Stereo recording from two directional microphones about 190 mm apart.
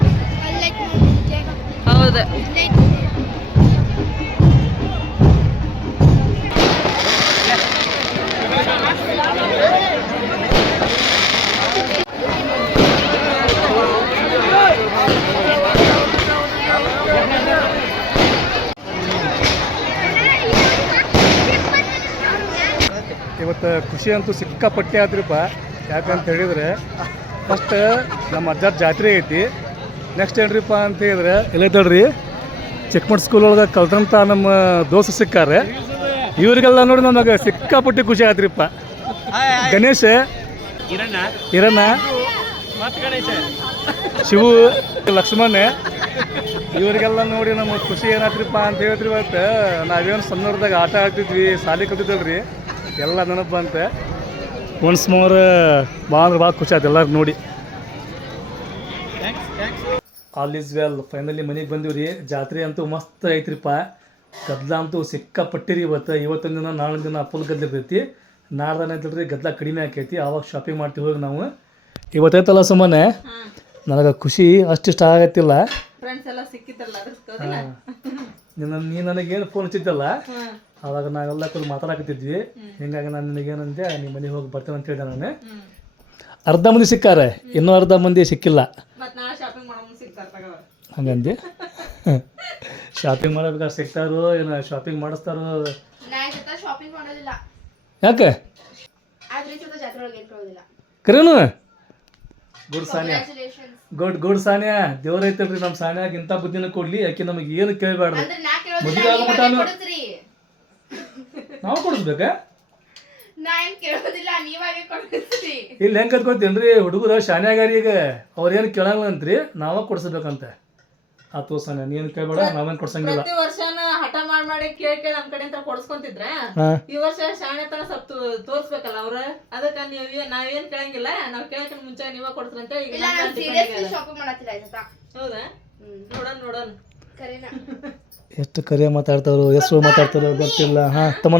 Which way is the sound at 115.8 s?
15° right (ahead or behind).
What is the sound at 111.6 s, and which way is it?
Speech, 25° right (ahead or behind).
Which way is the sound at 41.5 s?
10° left (ahead or behind).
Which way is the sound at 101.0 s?
15° left (ahead or behind).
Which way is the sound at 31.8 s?
10° left (ahead or behind).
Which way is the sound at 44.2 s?
5° left (ahead or behind).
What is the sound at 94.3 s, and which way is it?
Speech, 15° right (ahead or behind).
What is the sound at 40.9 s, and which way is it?
Speech, centre (ahead or behind).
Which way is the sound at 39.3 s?
5° left (ahead or behind).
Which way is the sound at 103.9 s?
15° right (ahead or behind).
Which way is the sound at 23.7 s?
15° right (ahead or behind).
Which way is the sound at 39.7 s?
15° left (ahead or behind).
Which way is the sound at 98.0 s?
25° left (ahead or behind).